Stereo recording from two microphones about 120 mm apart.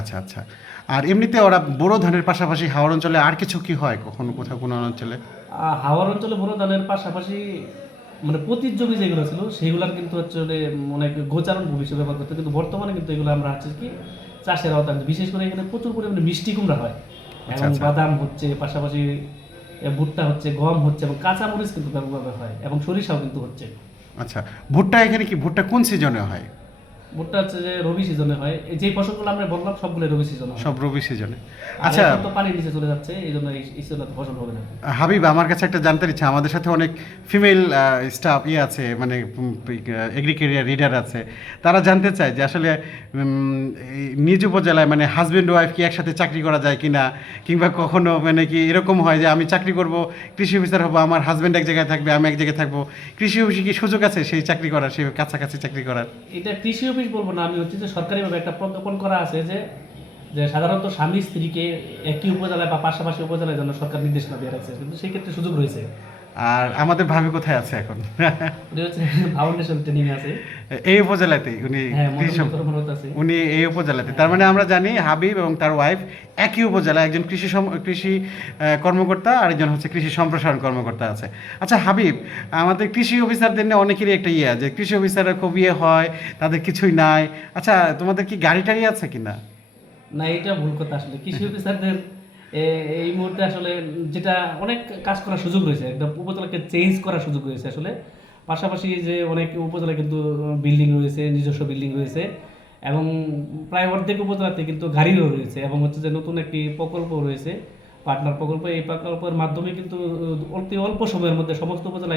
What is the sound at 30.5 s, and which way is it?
Speech, centre (ahead or behind).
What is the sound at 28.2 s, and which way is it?
A man's voice, 25° right (ahead or behind).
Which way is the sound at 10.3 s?
30° right (ahead or behind).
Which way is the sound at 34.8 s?
5° left (ahead or behind).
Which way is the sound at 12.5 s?
25° right (ahead or behind).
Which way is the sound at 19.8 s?
25° right (ahead or behind).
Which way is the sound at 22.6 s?
25° right (ahead or behind).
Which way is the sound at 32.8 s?
25° right (ahead or behind).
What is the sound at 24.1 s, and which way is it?
Speech, centre (ahead or behind).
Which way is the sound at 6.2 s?
25° right (ahead or behind).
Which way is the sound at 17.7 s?
25° right (ahead or behind).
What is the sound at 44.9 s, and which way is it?
A man's voice, centre (ahead or behind).